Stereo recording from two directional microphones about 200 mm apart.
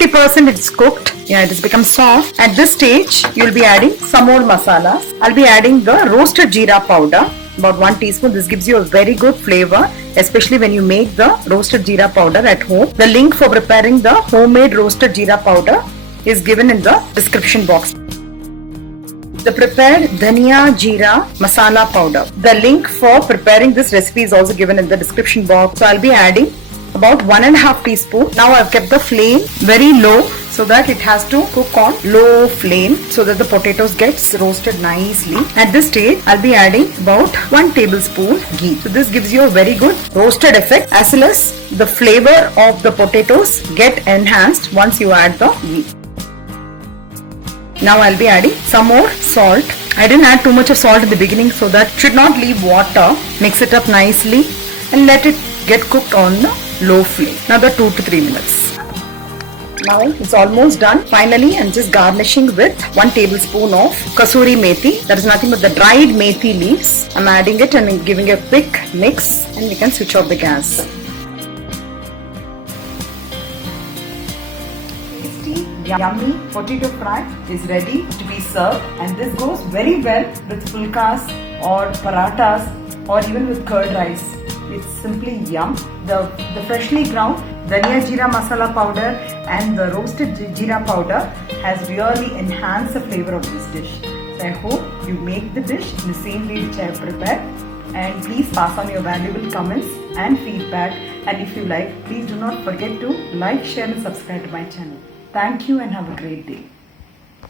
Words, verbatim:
fifty percent it's cooked. Yeah, it has become soft. At this stage, you'll be adding some more masalas. I'll be adding the roasted jeera powder, about one teaspoon. This gives you a very good flavor, especially when you make the roasted jeera powder at home. The link for preparing the homemade roasted jeera powder is given in the description box. The prepared dhania jeera masala powder. The link for preparing this recipe is also given in the description box. So I'll be adding about one and a half teaspoon. Now I've kept the flame very low so that it has to cook on low flame so that the potatoes gets roasted nicely. At this stage, I'll be adding about one tablespoon ghee. So this gives you a very good roasted effect, as well as the flavor of the potatoes get enhanced once you add the ghee. Now I'll be adding some more salt. I didn't add too much of salt in the beginning so that it should not leave water. Mix it up nicely and let it get cooked on the low flame. Another two to three minutes. Now it's almost done. Finally, I'm just garnishing with one tablespoon of kasuri methi. That is nothing but the dried methi leaves. I'm adding it and giving a quick mix, and we can switch off the gas. Yummy potato fry is ready to be served, and this goes very well with fulkas or parathas or even with curd rice. It's simply yum. The, the freshly ground dhania jeera masala powder and the roasted jeera powder has really enhanced the flavor of this dish. So I hope you make the dish in the same way which I have prepared, and please pass on your valuable comments and feedback, and if you like, please do not forget to like, share and subscribe to my channel. Thank you and have a great day.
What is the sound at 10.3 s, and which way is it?
Speech, 60° right (ahead or behind).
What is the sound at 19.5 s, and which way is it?
Speech, 65° right (ahead or behind).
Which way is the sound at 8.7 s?
60° right (ahead or behind).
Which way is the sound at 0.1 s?
60° right (ahead or behind).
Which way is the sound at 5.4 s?
60° right (ahead or behind).